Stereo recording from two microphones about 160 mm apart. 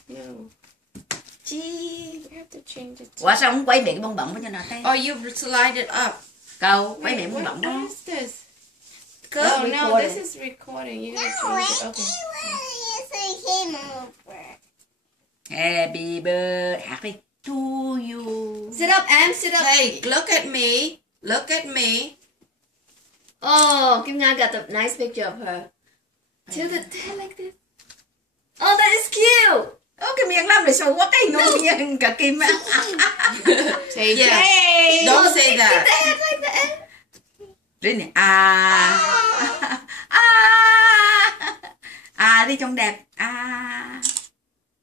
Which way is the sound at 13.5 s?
Centre (ahead or behind).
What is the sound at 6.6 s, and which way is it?
Speech, 10° right (ahead or behind).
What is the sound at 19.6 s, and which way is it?
Speech, 25° right (ahead or behind).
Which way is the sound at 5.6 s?
30° right (ahead or behind).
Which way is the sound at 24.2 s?
45° right (ahead or behind).